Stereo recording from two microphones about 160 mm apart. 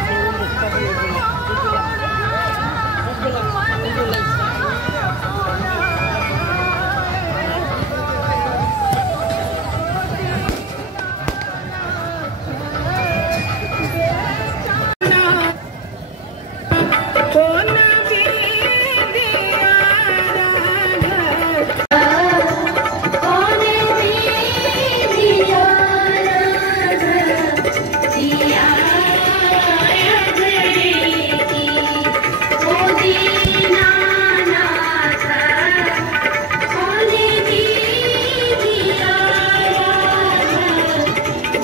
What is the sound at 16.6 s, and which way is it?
Music, 35° left (ahead or behind).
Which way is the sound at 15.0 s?
35° left (ahead or behind).